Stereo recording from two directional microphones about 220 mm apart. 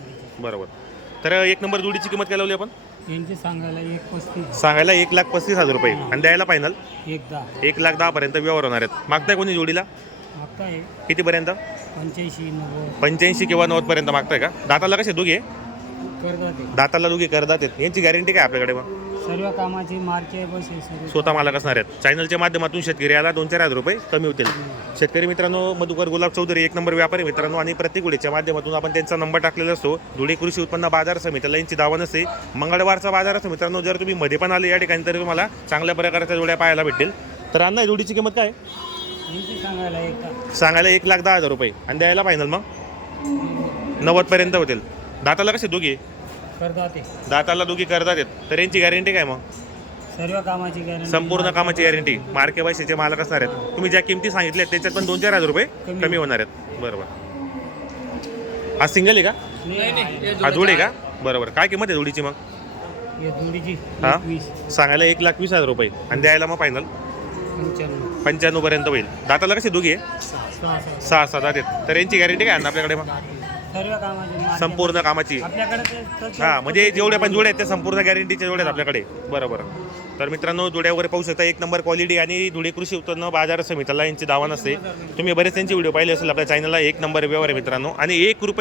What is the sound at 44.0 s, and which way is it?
A man's voice, 10° right (ahead or behind).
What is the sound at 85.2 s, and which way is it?
Speech, 30° left (ahead or behind).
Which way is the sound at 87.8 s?
Centre (ahead or behind).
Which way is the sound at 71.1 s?
5° right (ahead or behind).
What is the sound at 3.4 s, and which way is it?
Speech, 50° right (ahead or behind).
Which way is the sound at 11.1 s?
10° right (ahead or behind).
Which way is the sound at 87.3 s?
35° left (ahead or behind).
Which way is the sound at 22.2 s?
5° right (ahead or behind).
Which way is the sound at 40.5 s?
15° right (ahead or behind).